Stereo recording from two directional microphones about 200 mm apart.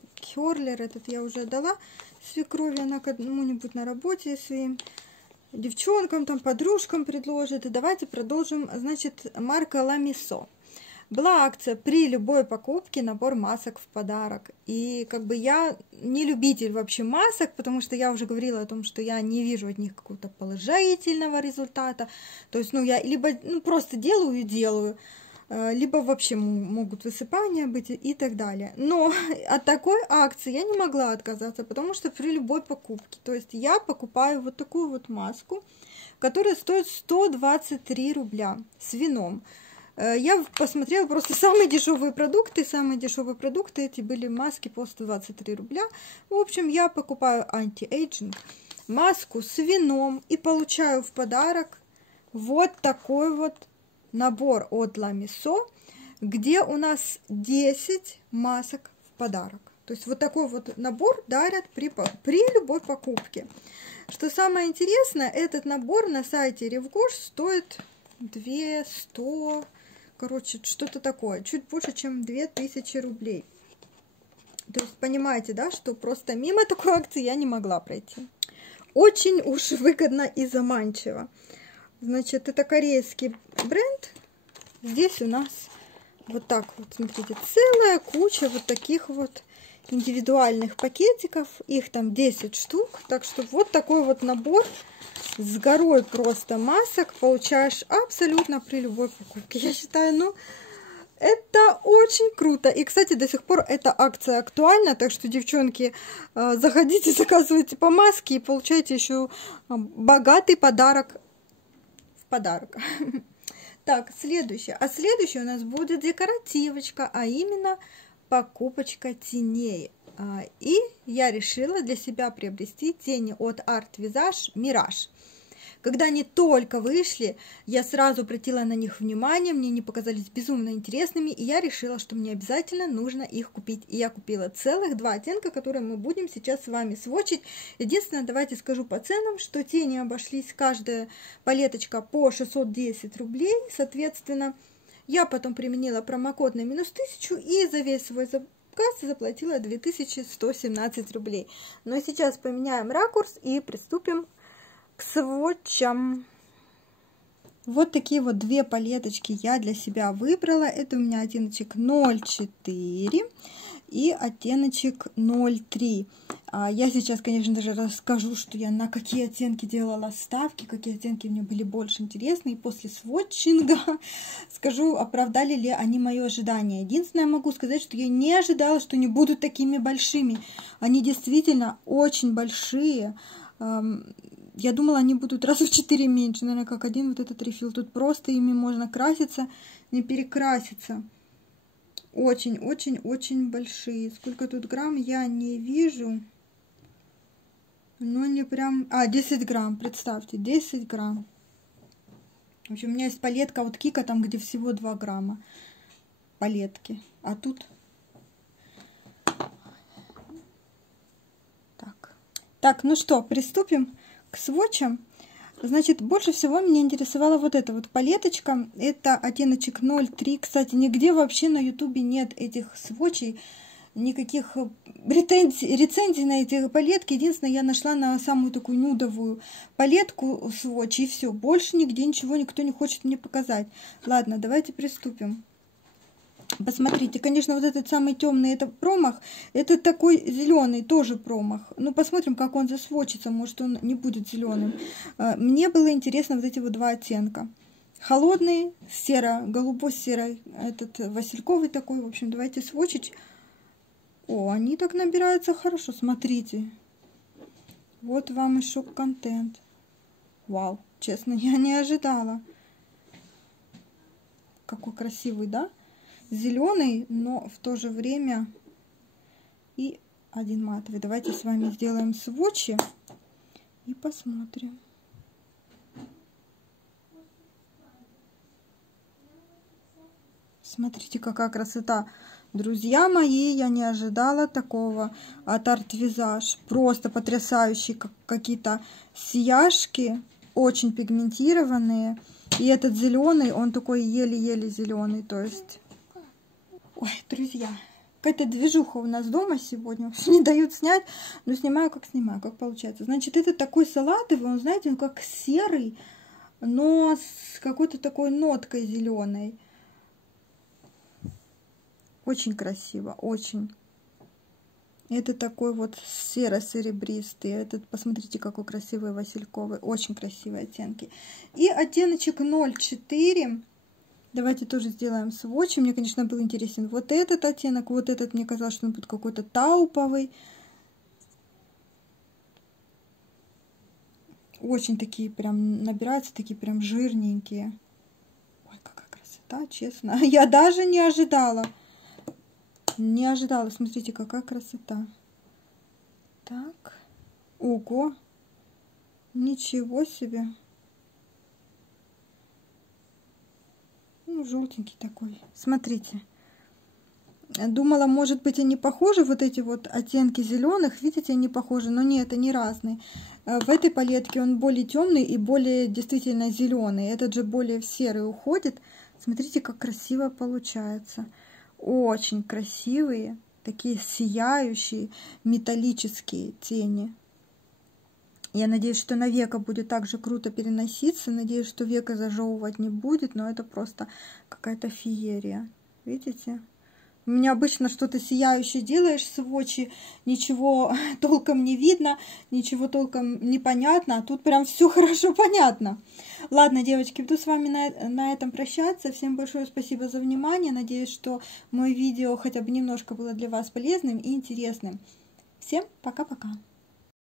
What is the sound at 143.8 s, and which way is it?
A woman's voice, 40° left (ahead or behind).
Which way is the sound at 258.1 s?
35° left (ahead or behind).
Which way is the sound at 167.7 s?
25° left (ahead or behind).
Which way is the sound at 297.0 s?
35° left (ahead or behind).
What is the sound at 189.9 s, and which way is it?
Speech, 45° left (ahead or behind).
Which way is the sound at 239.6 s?
35° left (ahead or behind).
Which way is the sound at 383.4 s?
15° left (ahead or behind).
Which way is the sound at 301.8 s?
30° left (ahead or behind).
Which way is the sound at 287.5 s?
20° left (ahead or behind).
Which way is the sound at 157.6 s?
25° left (ahead or behind).